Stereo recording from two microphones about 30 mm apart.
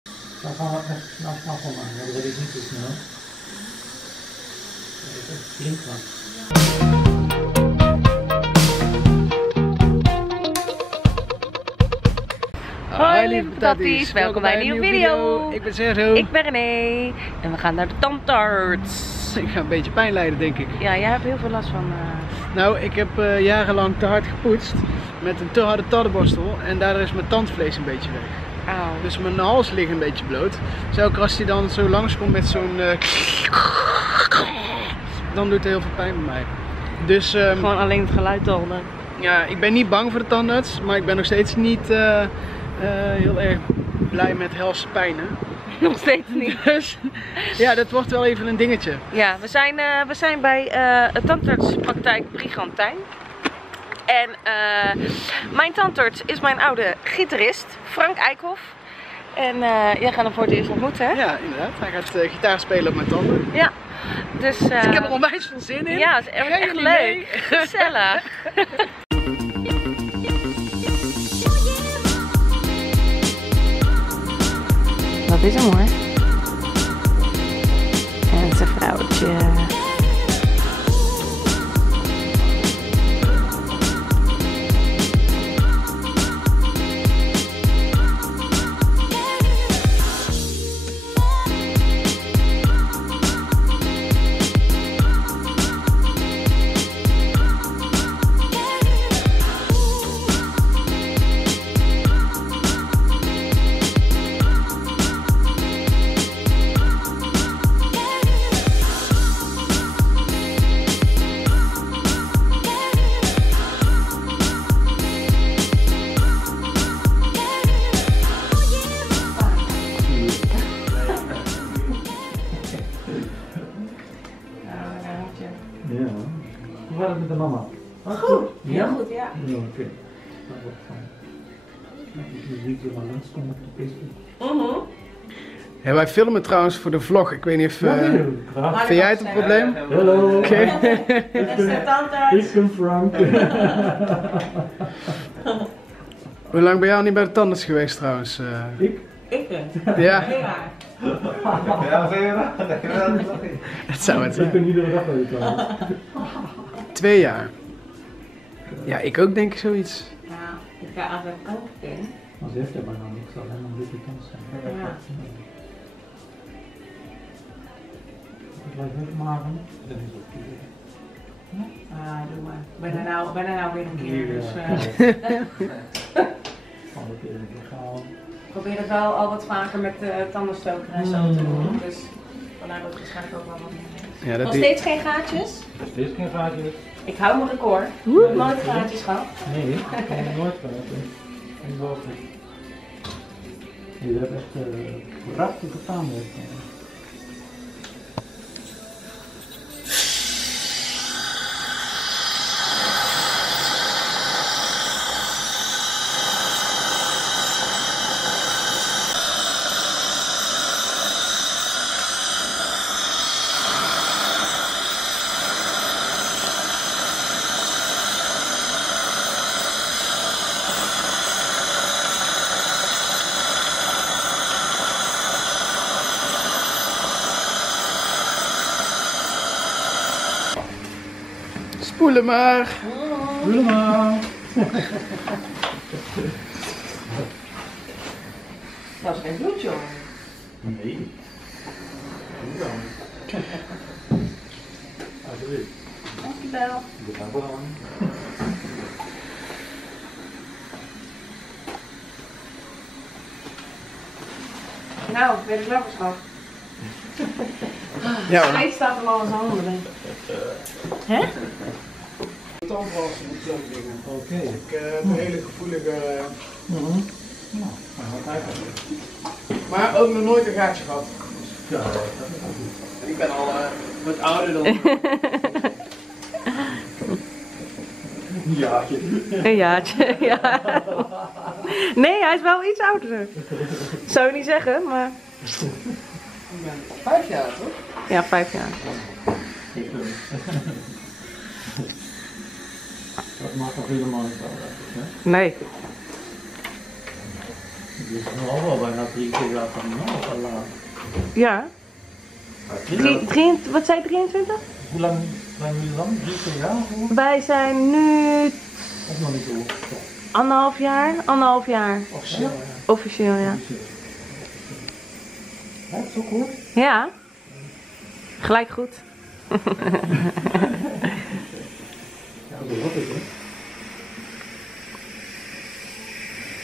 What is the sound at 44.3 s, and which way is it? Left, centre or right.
Speech, centre.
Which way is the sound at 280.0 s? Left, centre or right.
Centre.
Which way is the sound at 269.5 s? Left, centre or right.
Centre.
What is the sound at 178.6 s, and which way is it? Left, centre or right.
Speech, centre.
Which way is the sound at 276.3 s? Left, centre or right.
Centre.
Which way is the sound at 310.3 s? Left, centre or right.
Right.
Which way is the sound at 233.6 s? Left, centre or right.
Right.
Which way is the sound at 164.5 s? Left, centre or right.
Centre.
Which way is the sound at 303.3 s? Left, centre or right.
Right.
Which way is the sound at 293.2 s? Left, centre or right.
Centre.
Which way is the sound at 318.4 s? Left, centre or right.
Centre.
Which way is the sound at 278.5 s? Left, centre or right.
Centre.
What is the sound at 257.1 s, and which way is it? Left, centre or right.
A woman's voice, centre.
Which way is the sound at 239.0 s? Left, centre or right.
Centre.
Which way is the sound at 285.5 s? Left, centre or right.
Right.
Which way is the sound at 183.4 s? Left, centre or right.
Centre.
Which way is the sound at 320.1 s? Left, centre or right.
Centre.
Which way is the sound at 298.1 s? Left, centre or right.
Centre.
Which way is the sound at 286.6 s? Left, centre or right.
Centre.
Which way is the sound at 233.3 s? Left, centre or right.
Centre.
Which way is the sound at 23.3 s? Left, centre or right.
Centre.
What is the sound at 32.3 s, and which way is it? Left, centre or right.
Speech, right.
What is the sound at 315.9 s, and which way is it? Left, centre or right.
Speech, centre.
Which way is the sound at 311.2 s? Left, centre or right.
Right.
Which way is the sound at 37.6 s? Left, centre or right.
Centre.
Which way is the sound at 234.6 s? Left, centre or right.
Centre.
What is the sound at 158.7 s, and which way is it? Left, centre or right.
Speech, centre.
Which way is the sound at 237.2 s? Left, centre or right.
Centre.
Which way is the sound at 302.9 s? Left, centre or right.
Right.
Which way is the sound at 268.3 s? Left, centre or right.
Centre.